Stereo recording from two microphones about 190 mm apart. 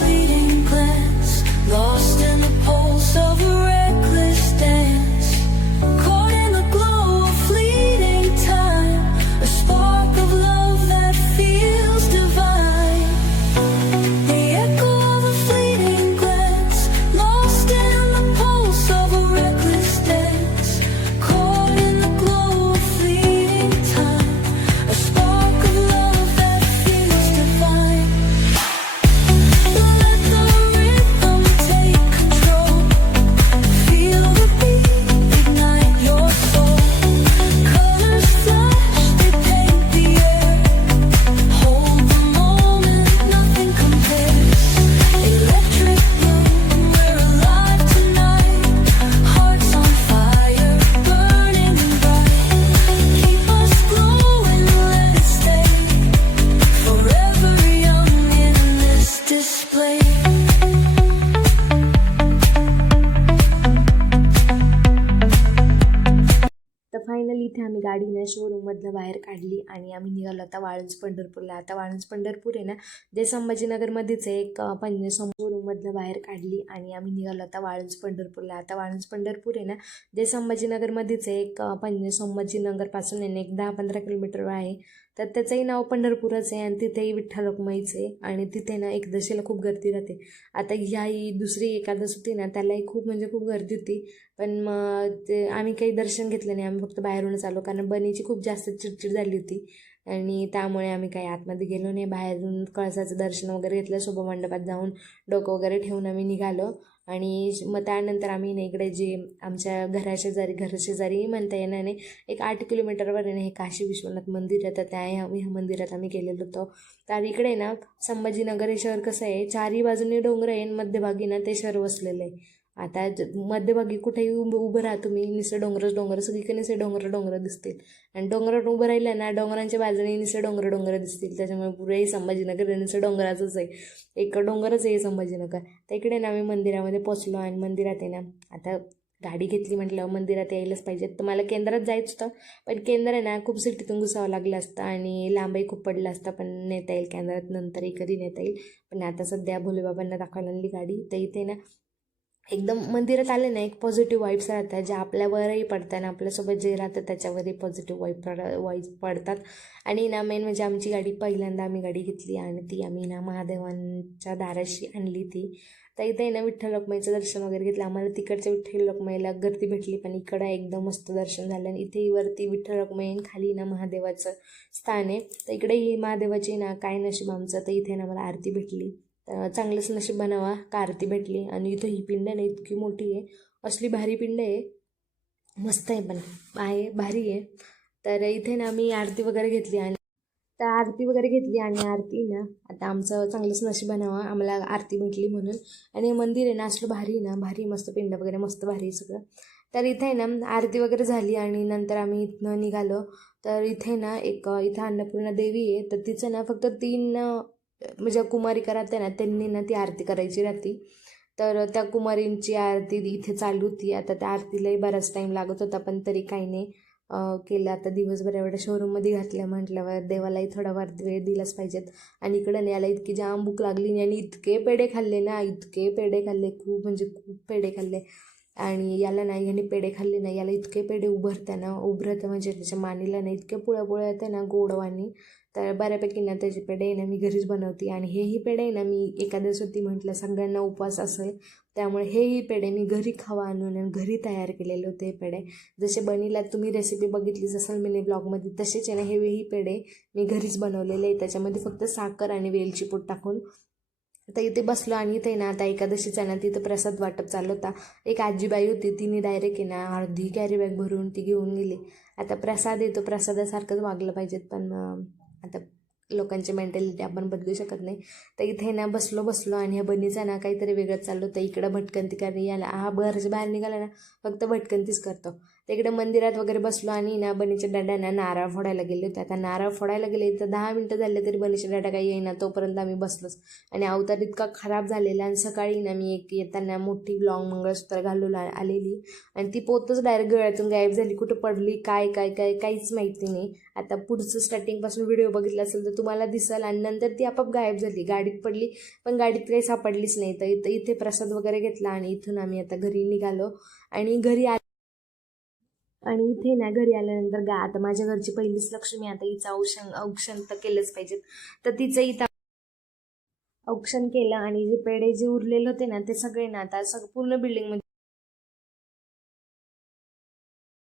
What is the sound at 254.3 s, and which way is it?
A woman's voice, centre (ahead or behind).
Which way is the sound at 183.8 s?
Centre (ahead or behind).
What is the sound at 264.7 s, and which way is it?
Speech, 10° left (ahead or behind).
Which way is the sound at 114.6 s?
Centre (ahead or behind).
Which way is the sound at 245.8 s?
Centre (ahead or behind).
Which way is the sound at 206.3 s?
Centre (ahead or behind).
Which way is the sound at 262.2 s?
Centre (ahead or behind).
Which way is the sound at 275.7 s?
Centre (ahead or behind).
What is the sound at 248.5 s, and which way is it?
Speech, centre (ahead or behind).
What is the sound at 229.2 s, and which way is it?
Speech, centre (ahead or behind).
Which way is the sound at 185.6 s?
Centre (ahead or behind).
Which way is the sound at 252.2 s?
Centre (ahead or behind).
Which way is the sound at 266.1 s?
Centre (ahead or behind).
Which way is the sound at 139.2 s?
Centre (ahead or behind).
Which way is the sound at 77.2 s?
Centre (ahead or behind).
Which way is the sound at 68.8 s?
Centre (ahead or behind).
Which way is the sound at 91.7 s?
Centre (ahead or behind).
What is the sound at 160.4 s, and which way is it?
Speech, centre (ahead or behind).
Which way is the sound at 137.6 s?
Centre (ahead or behind).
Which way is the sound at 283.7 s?
Centre (ahead or behind).